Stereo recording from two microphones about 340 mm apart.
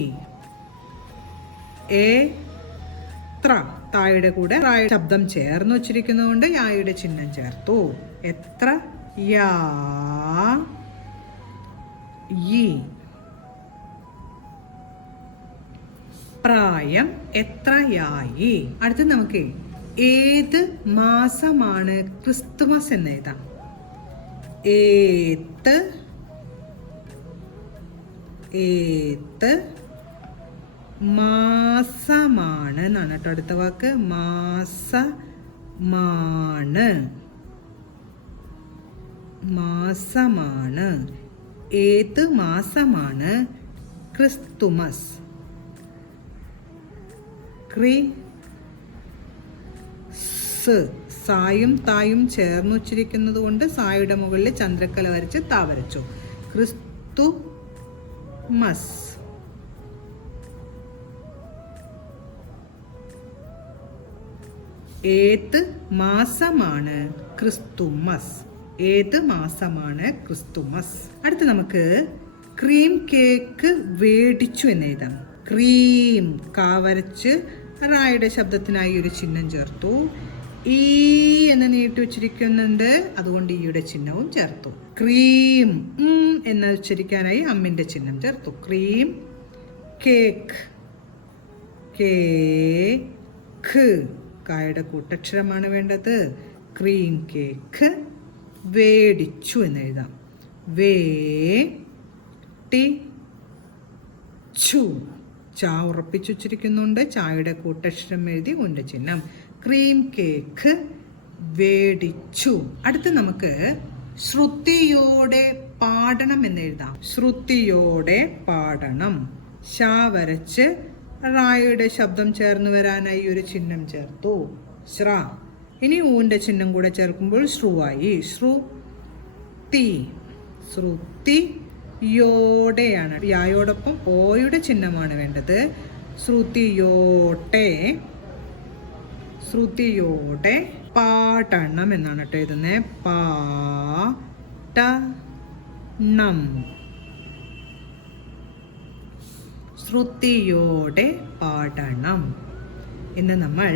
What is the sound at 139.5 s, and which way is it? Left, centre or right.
Speech, left.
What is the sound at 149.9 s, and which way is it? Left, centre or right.
Speech, left.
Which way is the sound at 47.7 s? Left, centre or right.
Left.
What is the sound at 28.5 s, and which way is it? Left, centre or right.
Speech, left.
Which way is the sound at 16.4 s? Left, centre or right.
Left.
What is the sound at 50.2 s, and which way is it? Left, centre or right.
Owl, left.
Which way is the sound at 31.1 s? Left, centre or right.
Left.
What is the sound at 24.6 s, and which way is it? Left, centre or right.
Speech, left.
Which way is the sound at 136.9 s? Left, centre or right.
Left.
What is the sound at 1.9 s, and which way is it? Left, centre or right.
A woman's voice, left.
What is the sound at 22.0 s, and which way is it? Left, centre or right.
Speech, left.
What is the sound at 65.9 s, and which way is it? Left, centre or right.
Speech, left.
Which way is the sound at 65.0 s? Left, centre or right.
Left.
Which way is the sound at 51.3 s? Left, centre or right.
Left.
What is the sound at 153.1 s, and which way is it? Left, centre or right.
Speech, left.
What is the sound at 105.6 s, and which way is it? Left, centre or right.
A man's voice, left.